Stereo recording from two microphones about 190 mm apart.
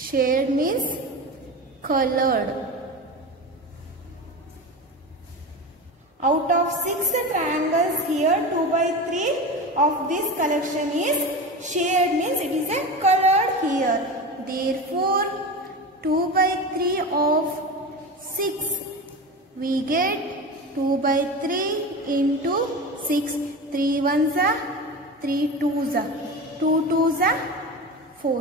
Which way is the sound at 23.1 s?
50° right (ahead or behind).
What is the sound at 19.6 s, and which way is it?
Music, 45° right (ahead or behind).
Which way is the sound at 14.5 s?
50° right (ahead or behind).